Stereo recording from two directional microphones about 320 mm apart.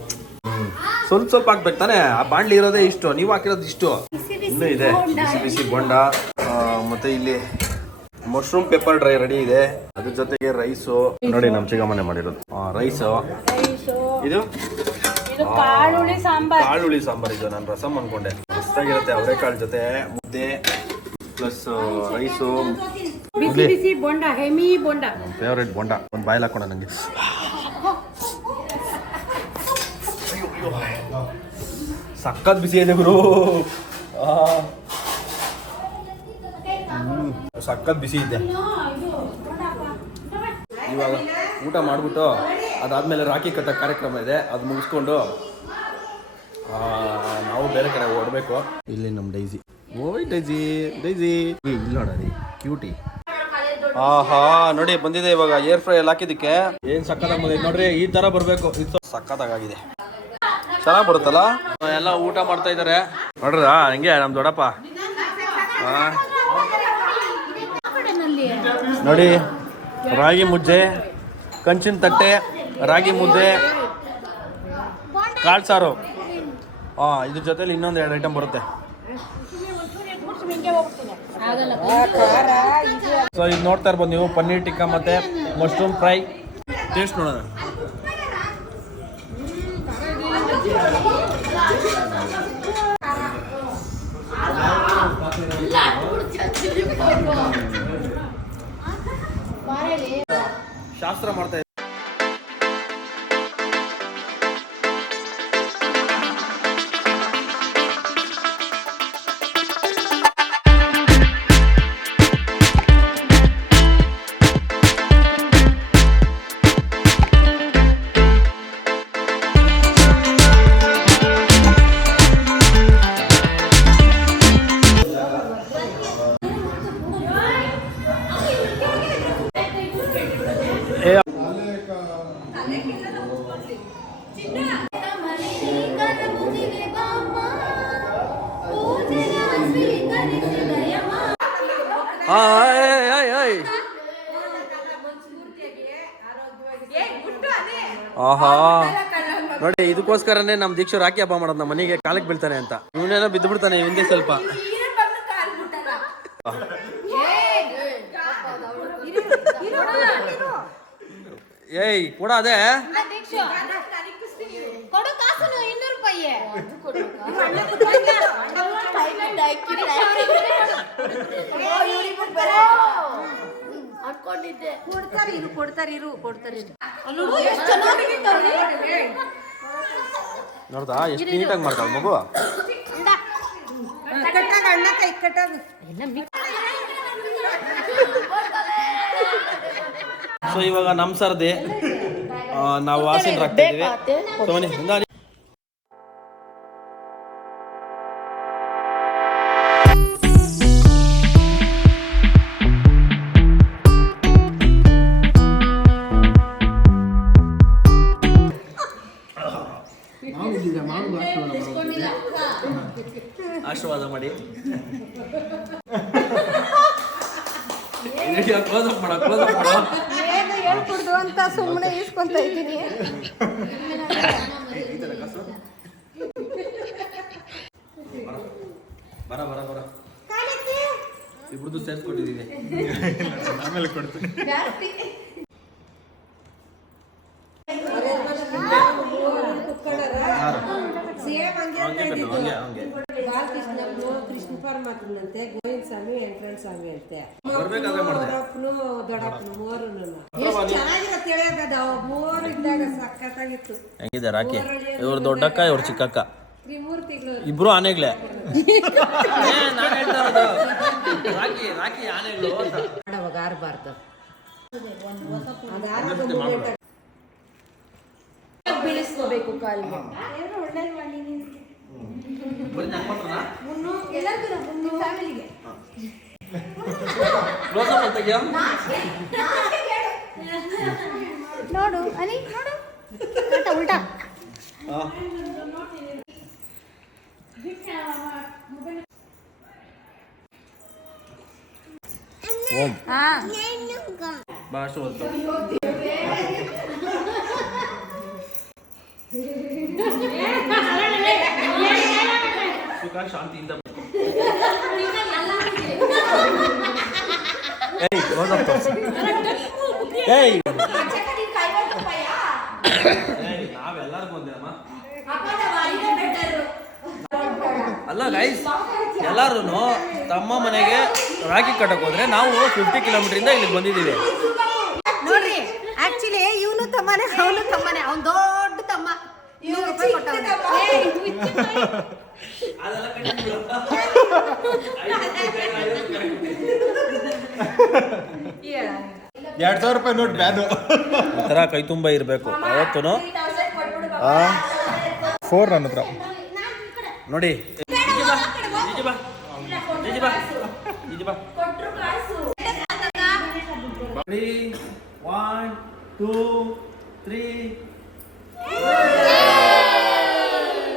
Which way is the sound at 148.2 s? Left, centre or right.
Centre.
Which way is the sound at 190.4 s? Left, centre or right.
Centre.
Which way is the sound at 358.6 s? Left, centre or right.
Centre.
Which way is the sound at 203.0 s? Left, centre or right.
Centre.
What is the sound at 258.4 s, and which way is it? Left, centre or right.
A woman's voice, centre.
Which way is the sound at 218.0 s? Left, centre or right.
Centre.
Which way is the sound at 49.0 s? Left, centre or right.
Centre.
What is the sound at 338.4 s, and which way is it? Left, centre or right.
A woman's voice, centre.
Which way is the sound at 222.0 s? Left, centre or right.
Centre.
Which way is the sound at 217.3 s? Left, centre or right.
Centre.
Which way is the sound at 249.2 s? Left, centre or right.
Centre.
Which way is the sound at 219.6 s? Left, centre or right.
Centre.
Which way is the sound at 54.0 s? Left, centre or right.
Centre.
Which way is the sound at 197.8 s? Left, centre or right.
Centre.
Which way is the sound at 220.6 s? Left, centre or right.
Centre.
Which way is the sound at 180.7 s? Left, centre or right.
Centre.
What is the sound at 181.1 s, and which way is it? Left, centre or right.
Speech, left.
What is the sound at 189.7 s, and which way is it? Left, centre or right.
Chuckle, right.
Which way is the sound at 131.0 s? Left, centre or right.
Centre.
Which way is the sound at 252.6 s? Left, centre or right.
Centre.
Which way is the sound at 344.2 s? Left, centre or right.
Centre.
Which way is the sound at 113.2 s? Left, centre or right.
Centre.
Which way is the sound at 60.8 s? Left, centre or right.
Centre.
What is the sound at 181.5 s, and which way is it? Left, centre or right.
Speech, centre.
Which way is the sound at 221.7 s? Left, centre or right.
Centre.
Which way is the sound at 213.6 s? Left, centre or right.
Centre.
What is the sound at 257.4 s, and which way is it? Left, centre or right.
A woman's voice, centre.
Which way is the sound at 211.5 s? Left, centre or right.
Centre.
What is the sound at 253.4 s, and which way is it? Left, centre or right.
A woman's voice, centre.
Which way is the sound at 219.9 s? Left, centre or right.
Centre.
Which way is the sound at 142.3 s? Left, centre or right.
Centre.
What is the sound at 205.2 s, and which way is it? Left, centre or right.
Music, centre.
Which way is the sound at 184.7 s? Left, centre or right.
Right.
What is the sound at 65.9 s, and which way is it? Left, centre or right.
Speech, centre.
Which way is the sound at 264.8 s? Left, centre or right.
Centre.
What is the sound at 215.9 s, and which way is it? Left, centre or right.
Laughter, centre.